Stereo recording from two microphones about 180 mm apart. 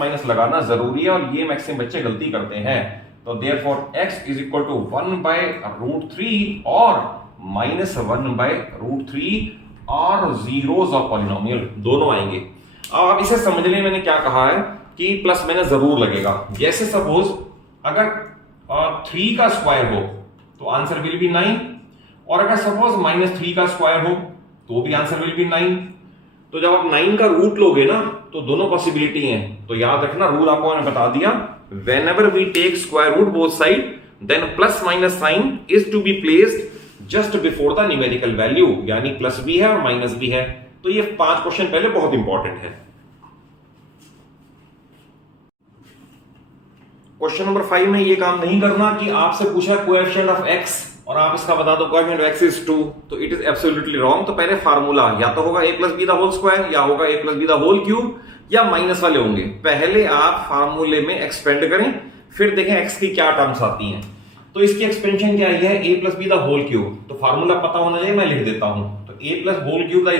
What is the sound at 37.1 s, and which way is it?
Speech, 35° right (ahead or behind).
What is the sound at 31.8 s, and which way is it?
A man's voice, 20° right (ahead or behind).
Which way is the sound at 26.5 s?
50° right (ahead or behind).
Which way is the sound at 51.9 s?
35° right (ahead or behind).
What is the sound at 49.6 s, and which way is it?
A man's voice, 35° right (ahead or behind).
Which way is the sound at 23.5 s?
35° right (ahead or behind).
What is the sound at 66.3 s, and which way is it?
A man's voice, 45° right (ahead or behind).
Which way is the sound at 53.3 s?
25° right (ahead or behind).